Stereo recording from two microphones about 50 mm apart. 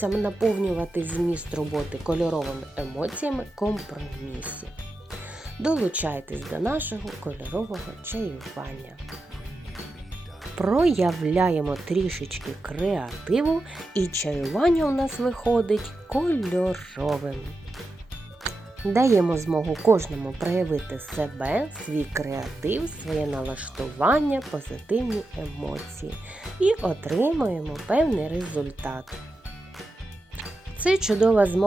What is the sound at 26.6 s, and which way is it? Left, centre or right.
Speech, right.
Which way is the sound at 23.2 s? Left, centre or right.
Right.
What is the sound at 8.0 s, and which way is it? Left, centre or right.
Speech, right.